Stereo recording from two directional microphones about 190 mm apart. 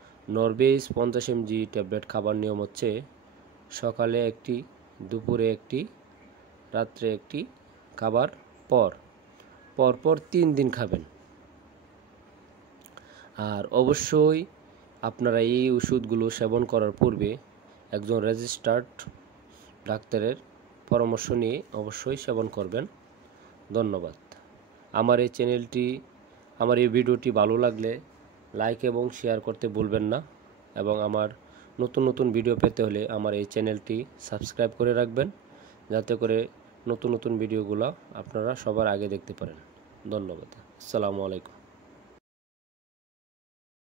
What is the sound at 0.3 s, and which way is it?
Speech, 55° right (ahead or behind).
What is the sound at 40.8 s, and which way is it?
Speech, 40° right (ahead or behind).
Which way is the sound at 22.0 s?
55° right (ahead or behind).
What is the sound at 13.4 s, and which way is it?
Speech, 50° right (ahead or behind).